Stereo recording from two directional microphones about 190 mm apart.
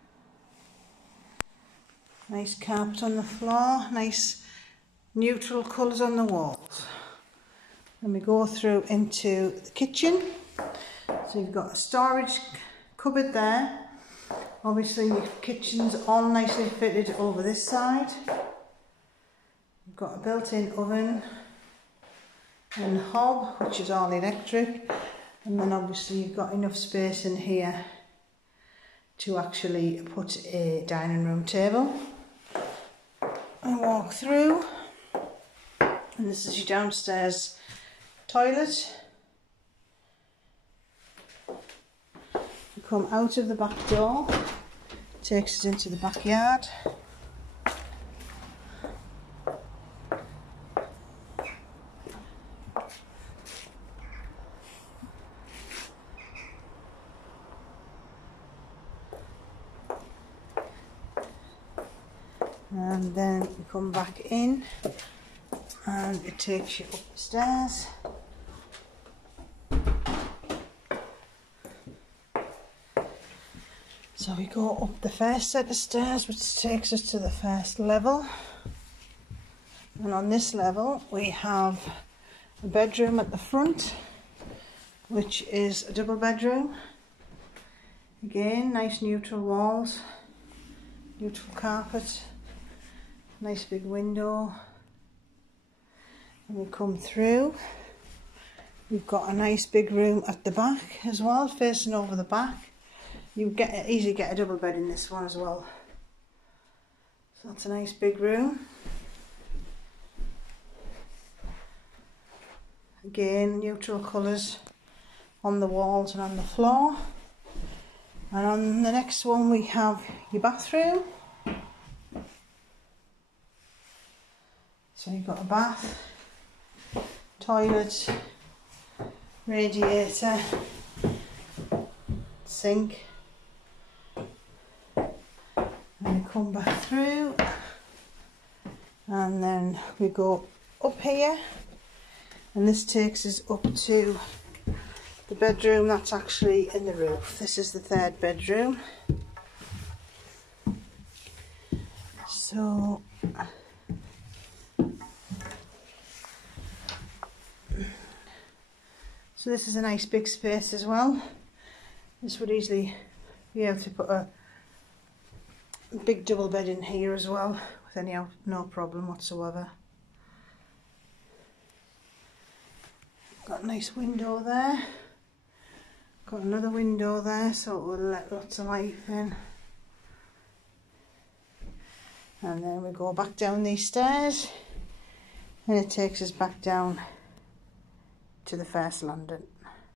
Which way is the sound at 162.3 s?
5° left (ahead or behind).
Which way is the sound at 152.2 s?
10° right (ahead or behind).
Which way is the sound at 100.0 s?
15° right (ahead or behind).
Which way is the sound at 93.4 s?
5° left (ahead or behind).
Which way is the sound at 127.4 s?
Centre (ahead or behind).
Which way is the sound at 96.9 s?
20° right (ahead or behind).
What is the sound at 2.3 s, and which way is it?
Speech, 10° right (ahead or behind).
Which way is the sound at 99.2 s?
30° right (ahead or behind).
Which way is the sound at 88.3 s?
10° left (ahead or behind).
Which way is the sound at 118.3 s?
15° right (ahead or behind).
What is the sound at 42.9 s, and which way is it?
Speech, 10° right (ahead or behind).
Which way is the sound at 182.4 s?
5° left (ahead or behind).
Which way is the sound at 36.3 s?
5° left (ahead or behind).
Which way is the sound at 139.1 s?
25° right (ahead or behind).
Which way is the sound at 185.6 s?
5° left (ahead or behind).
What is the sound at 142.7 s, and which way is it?
Speech, 15° left (ahead or behind).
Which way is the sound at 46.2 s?
5° left (ahead or behind).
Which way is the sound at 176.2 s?
5° left (ahead or behind).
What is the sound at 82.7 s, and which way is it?
Speech, 5° right (ahead or behind).